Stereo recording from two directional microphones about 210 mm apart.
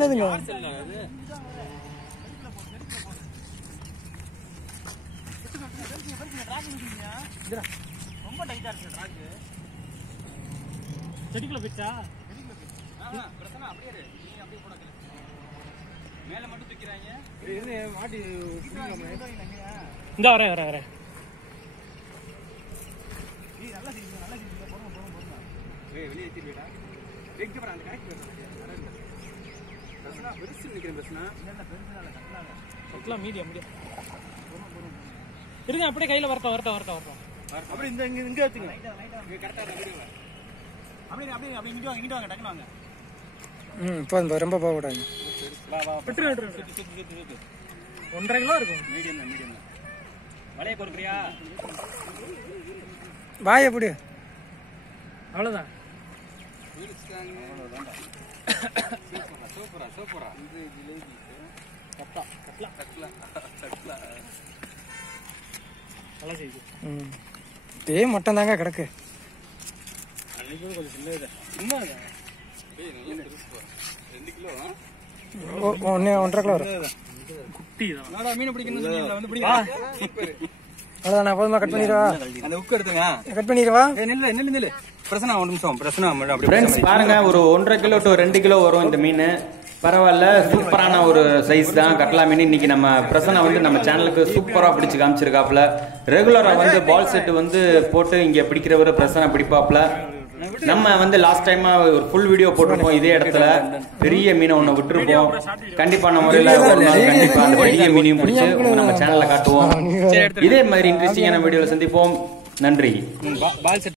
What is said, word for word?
ரொம்ப டைட்டா இருக்கு ட்ராக். செடிக்குள்ள பிச்சா செடிக்குள்ள பிச்சா பிரச்சனை அப்படியே இரு. நீ அப்படியே போடல மேல மட்டும் தூக்கிறாங்க. என்ன மாட்டி இந்த வர வர வர நீ நல்லா செஞ்சு நல்லா செஞ்சு போறோம் போறோம் போறோம். ஏய் வெளிய ஏத்தி போடா. வெக்க போற அந்த கரெக்ட் பண்ணு. பிரச்சனை பெருசு நிக்கிறேன் பிரச்சனை. இல்ல பெருசுனால கட்டலால. கட்டலாம் மீடியம் மீடியம். போறோம் போறோம். இருங்க அப்படியே கையில வரட்ட வரட்ட வரட்ட வரட்ட. அப்படியே இந்த இங்க இங்க வச்சுங்க. லைட்டா லைட்டா கரெக்ட்டா இருக்குங்க. அப்படியே அப்படியே அப்படியே இங்க வாங்க இங்க வாங்க டக்குனு வாங்க. ம் போங்க ரொம்ப போக கூடாது. வா வா விட்டு விட்டு சுத்தி சுத்தி சுத்தி சுத்தி ஒன்றரை கிலோ இருக்கும். மீடியம் தான் மீடியம் தான். வளைய போடுறியா? வாயை புடி. அவ்வளவுதான். வீடிஸ்கான் அவ்வளவுதான். சூப்பரா சூப்பரா சூப்பரா. இது ஜிலேபி கட்டா கட்டலா கட்டலா கட்டலா. நல்லா செய்து. ம் தே மட்டம் தாங்க கிடக்கு. அன்னைக்கு கொஞ்சம் சின்ன இது. சும்மா இது. ஏய் நல்லா பெருசு. ரெண்டு கிலோ ஆ? ஒண்ணே ஒன்றரை கிலோ வரும். குட்டி தான். நாடா மீன் பிடிக்கணும்னு சொன்னீங்க வந்து பிடிங்க. சூப்பர். அவ்வளவுதான் போதுமா கட் பண்ணிரவா? அந்த உக்கு எடுத்துங்க. கட் பண்ணிரவா? ஏய் நில்லு நில்லு நில்லு. பிரசனா ஒரு நிமிஷம் பிரசனா அப்படியே. फ्रेंड्स பாருங்க ஒரு ஒன்றரை கிலோ டு ரெண்டு கிலோ வரும் இந்த மீன். பரவாயில்ல சூப்பரான ஒரு சைஸ் தான் கட்லா மீன். இன்னைக்கு நம்ம பிரசனை வந்து நம்ம சேனலுக்கு சூப்பராக பிடிச்சி காமிச்சிருக்காப்புல. ரெகுலராக வந்து பால் செட்டு வந்து போட்டு இங்கே பிடிக்கிறவர் பிரசனை பிடிப்பாப்புல. நம்ம வந்து லாஸ்ட் டைமா ஒரு ஃபுல் வீடியோ போட்டிருப்போம் இதே இடத்துல. பெரிய மீனை ஒன்று விட்டுருப்போம். கண்டிப்பான முறையில் கண்டிப்பா அந்த பெரிய மீனையும் பிடிச்சி நம்ம சேனல்ல காட்டுவோம். இதே மாதிரி இன்ட்ரெஸ்டிங்கான வீடியோவில் சந்திப்போம். நன்றி.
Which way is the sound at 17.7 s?
40° right (ahead or behind).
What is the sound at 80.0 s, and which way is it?
Speech, 20° right (ahead or behind).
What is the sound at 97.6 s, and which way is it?
A man's voice, 55° right (ahead or behind).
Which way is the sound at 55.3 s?
20° right (ahead or behind).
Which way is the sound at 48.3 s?
10° right (ahead or behind).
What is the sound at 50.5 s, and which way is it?
Speech, 40° right (ahead or behind).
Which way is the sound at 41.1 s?
20° right (ahead or behind).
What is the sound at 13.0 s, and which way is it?
Speech, 20° right (ahead or behind).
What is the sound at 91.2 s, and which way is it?
A man's voice, 50° right (ahead or behind).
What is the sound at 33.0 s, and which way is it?
Speech, 25° left (ahead or behind).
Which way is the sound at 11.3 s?
30° right (ahead or behind).